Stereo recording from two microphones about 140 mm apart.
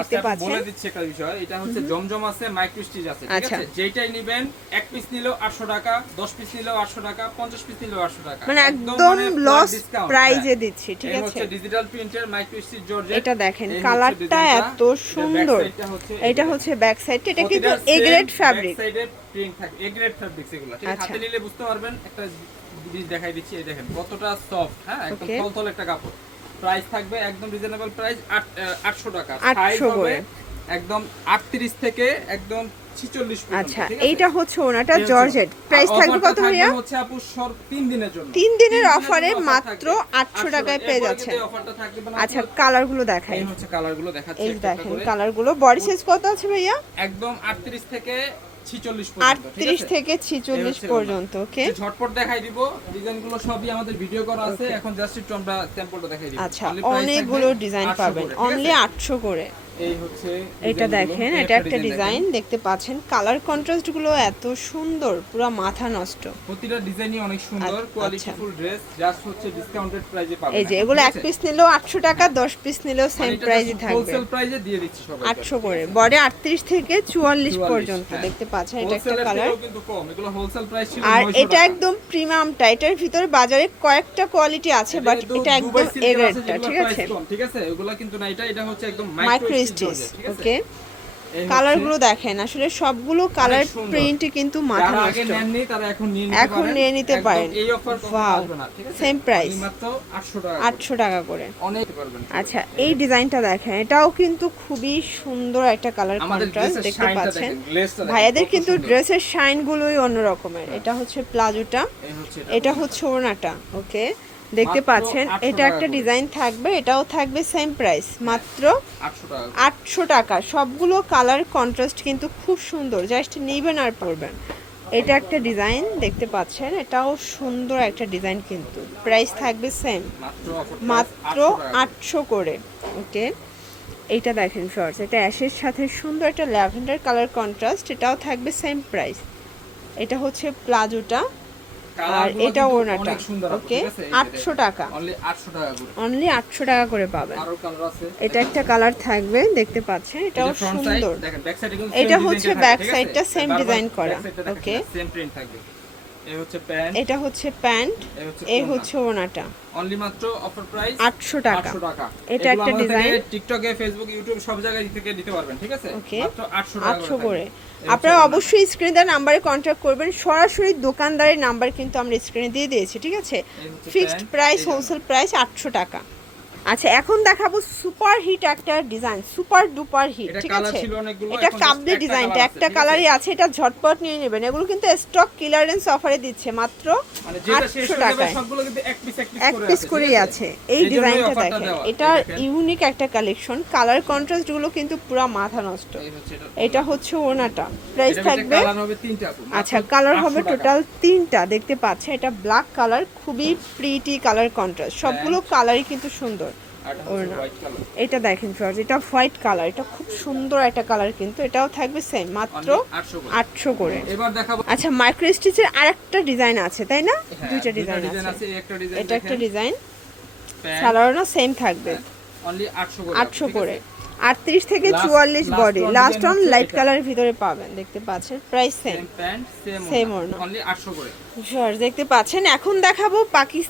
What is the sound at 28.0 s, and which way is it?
A woman's voice, 5° right (ahead or behind).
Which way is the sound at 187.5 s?
10° right (ahead or behind).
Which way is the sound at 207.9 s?
15° right (ahead or behind).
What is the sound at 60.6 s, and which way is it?
Speech, 10° right (ahead or behind).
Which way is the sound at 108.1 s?
5° right (ahead or behind).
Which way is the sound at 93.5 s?
Centre (ahead or behind).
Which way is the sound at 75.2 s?
5° left (ahead or behind).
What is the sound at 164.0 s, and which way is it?
Speech, 15° left (ahead or behind).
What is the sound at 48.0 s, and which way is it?
Speech, 5° left (ahead or behind).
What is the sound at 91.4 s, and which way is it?
A woman's voice, centre (ahead or behind).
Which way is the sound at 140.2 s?
5° right (ahead or behind).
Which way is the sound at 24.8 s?
5° right (ahead or behind).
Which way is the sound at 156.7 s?
5° right (ahead or behind).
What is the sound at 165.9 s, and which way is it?
Speech, centre (ahead or behind).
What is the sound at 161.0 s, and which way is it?
Speech, centre (ahead or behind).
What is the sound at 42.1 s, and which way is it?
A woman's voice, 10° right (ahead or behind).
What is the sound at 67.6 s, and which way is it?
Speech, centre (ahead or behind).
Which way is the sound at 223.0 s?
5° right (ahead or behind).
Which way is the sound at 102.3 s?
10° right (ahead or behind).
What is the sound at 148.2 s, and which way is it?
Speech, 20° right (ahead or behind).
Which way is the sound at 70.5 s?
10° right (ahead or behind).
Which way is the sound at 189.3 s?
20° right (ahead or behind).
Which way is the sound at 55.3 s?
5° left (ahead or behind).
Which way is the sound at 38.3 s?
Centre (ahead or behind).